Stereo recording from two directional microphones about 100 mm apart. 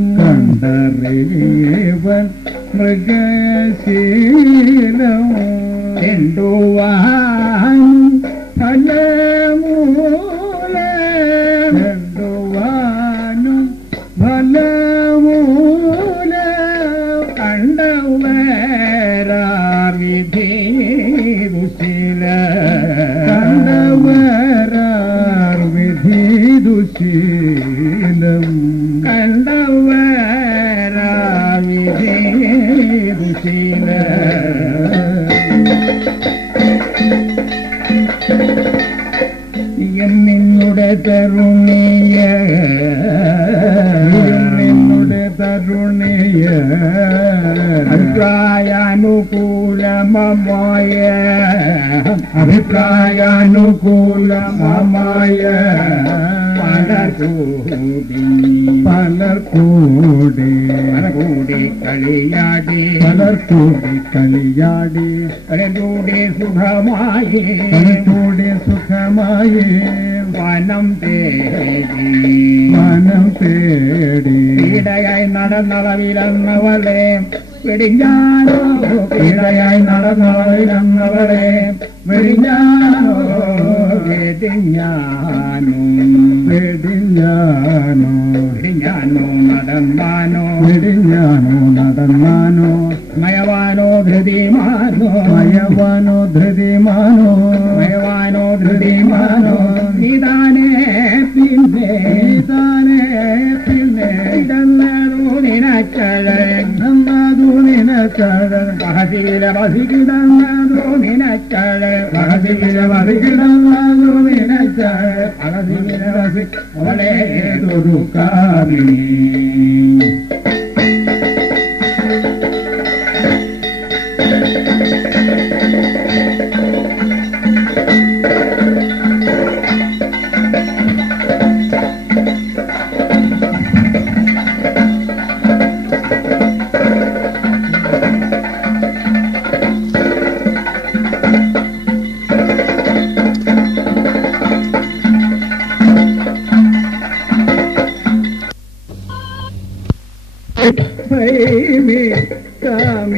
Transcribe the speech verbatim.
കണ്ടറിവൻ മൃഗശീലം ചെണ്ടുവാൻ ഫലമൂല ചെണ്ടുവാനും ഫലമൂല കണ്ടവരാവിധി ദുശീല കണ്ടവരാവിധി ദുശീലം കണ്ടവരാവിധി ദുശീല നിന്നുടെ തരുണിയ നിന്നുടെ തരുണിയ അഭിപ്രായാനുകൂലമായ അഭിപ്രായാനുകൂലമായ പലർകൂടി പലർകൂടി പലകൂടി കളിയാടി പലർകൂടി കളിയാടി പലകൂടി സുഖമായി പലകൂടി സുഖമായി വനം തേടി വനം തേടി പീഡയായി നടന്നളവിലന്നവളെ വെടിഞ്ഞാനോ പീഡയായി നടന്നളവിലന്നവളെ വെടിഞ്ഞാനോ വെടിഞ്ഞാനോ വെടിഞ്ഞാനോ വെടിഞ്ഞാനോ നടന്നാനോ വെടിഞ്ഞാനോ നടന്നാനോ മയവാനോ ധൃതിമാനോ മയവാനോ ധൃതിമാനോ മയവാനോ ധൃതിമാനോ ഇതാനേ പിന്നെ ഇതാനേ പിന്നെ ഇതന്നതു നിനച്ചഴൻ എന്നതു നിനച്ചഴൻ മഹതിയില വസികിടന്നതു നിനച്ചഴൻ മഹതിയില വസികിടന്നതു നിനച്ചഴൻ മഹതിയില വസി അവളെ തൊടുക്കാമി Baby, come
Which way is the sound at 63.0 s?
40° left (ahead or behind).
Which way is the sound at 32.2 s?
35° left (ahead or behind).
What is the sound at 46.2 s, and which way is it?
Mantra, 40° left (ahead or behind).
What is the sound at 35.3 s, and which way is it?
Music, 40° left (ahead or behind).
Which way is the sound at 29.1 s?
45° left (ahead or behind).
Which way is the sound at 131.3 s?
40° left (ahead or behind).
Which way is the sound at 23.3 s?
35° left (ahead or behind).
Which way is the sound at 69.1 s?
40° left (ahead or behind).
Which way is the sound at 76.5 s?
35° left (ahead or behind).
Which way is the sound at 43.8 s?
40° left (ahead or behind).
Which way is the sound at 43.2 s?
40° left (ahead or behind).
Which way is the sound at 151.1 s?
35° left (ahead or behind).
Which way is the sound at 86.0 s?
35° left (ahead or behind).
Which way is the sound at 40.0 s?
35° left (ahead or behind).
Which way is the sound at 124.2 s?
45° left (ahead or behind).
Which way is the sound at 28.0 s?
40° left (ahead or behind).